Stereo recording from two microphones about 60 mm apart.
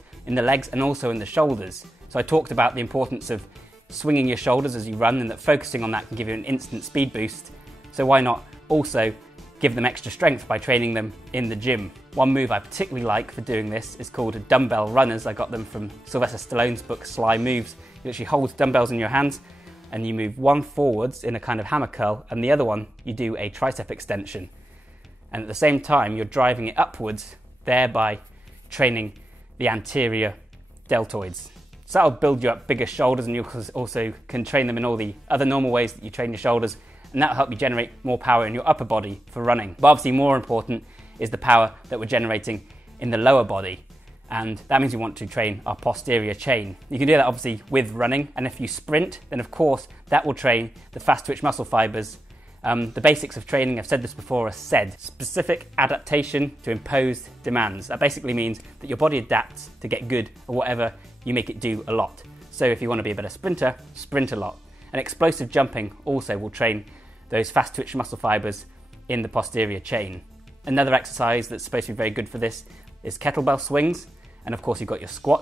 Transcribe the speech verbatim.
in the legs and also in the shoulders. So I talked about the importance of swinging your shoulders as you run and that focusing on that can give you an instant speed boost. So why not also give them extra strength by training them in the gym? One move I particularly like for doing this is called dumbbell runners. I got them from Sylvester Stallone's book Sly Moves. You actually hold dumbbells in your hands and you move one forwards in a kind of hammer curl and the other one you do a tricep extension. And at the same time you're driving it upwards, thereby training the anterior deltoids. So that'll build you up bigger shoulders, and you also can train them in all the other normal ways that you train your shoulders, and that'll help you generate more power in your upper body for running. But obviously more important is the power that we're generating in the lower body, and that means we want to train our posterior chain. You can do that obviously with running, and if you sprint, then of course that will train the fast twitch muscle fibers. Um, the basics of training, I've said this before, are S A D, specific adaptation to imposed demands. That basically means that your body adapts to get good at whatever you make it do a lot. So if you want to be a better sprinter, sprint a lot. And explosive jumping also will train those fast twitch muscle fibers in the posterior chain. Another exercise that's supposed to be very good for this is kettlebell swings. And of course you've got your squats.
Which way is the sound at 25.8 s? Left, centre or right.
Right.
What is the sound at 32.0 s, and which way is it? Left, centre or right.
Speech, centre.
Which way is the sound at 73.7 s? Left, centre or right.
Centre.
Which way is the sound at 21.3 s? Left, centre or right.
Centre.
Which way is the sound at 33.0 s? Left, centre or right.
Right.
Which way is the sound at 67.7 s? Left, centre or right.
Right.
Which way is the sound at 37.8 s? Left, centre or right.
Right.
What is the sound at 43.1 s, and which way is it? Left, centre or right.
Speech, centre.